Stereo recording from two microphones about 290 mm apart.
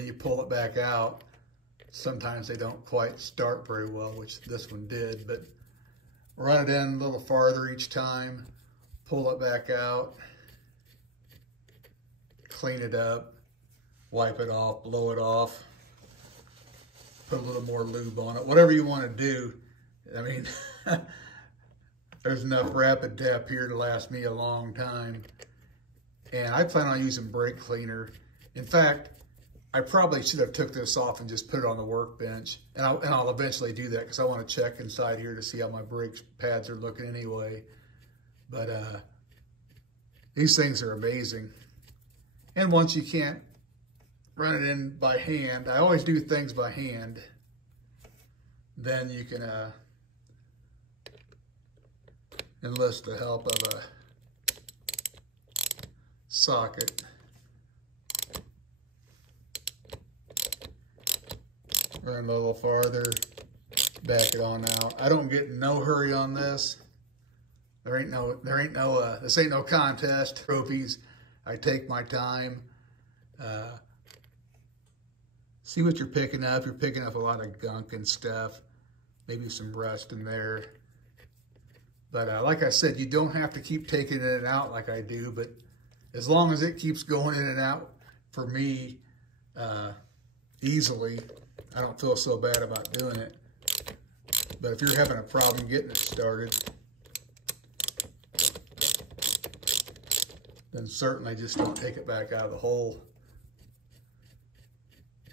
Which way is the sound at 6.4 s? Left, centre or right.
Centre.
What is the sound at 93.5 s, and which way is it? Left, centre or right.
Mechanisms, centre.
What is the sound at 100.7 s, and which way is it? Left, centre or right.
Speech, right.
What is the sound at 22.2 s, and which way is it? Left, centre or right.
Speech, centre.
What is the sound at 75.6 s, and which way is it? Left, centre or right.
Speech, right.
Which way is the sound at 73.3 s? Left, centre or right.
Centre.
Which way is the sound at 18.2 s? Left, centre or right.
Centre.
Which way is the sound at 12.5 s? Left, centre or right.
Centre.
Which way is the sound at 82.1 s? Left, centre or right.
Centre.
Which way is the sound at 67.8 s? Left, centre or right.
Centre.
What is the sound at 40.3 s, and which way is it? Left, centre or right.
Speech, centre.